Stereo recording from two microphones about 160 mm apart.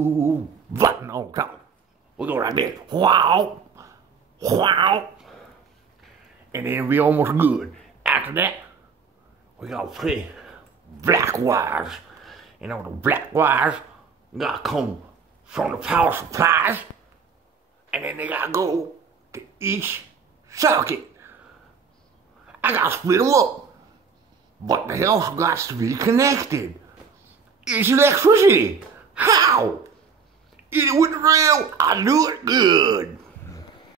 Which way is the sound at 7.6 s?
5° right (ahead or behind).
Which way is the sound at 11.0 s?
20° right (ahead or behind).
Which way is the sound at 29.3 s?
20° right (ahead or behind).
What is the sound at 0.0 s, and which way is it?
Speech, 15° right (ahead or behind).